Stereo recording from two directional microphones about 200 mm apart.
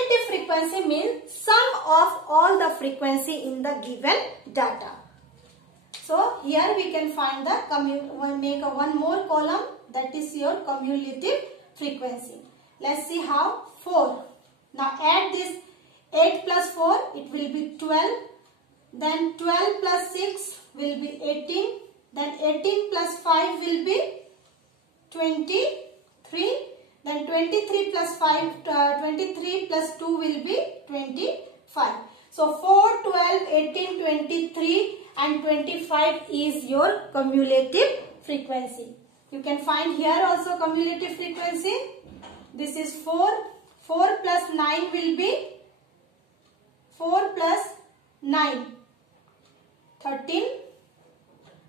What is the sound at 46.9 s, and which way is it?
A woman's voice, 15° left (ahead or behind).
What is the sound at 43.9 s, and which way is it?
A woman's voice, 15° left (ahead or behind).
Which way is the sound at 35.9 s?
25° left (ahead or behind).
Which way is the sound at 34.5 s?
25° left (ahead or behind).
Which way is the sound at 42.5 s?
15° left (ahead or behind).